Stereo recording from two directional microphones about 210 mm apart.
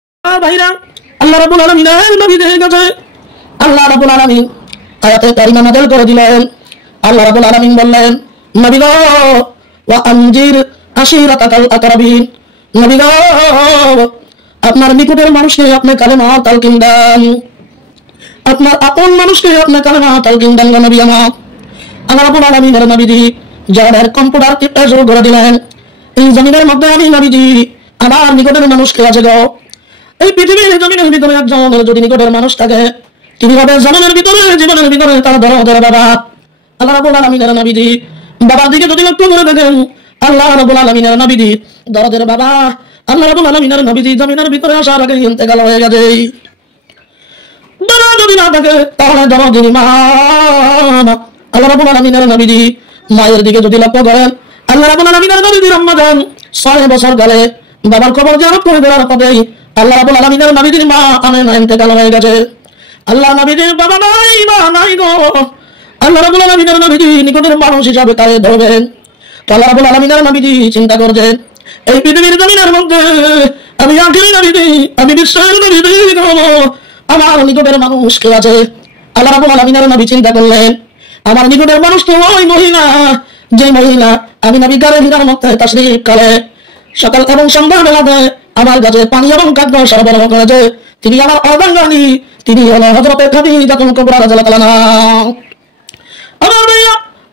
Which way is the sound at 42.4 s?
55° left (ahead or behind).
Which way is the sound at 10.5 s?
20° left (ahead or behind).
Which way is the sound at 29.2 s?
40° left (ahead or behind).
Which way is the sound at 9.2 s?
50° left (ahead or behind).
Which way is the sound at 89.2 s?
55° left (ahead or behind).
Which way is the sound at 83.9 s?
25° left (ahead or behind).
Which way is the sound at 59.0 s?
55° left (ahead or behind).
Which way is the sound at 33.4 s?
55° left (ahead or behind).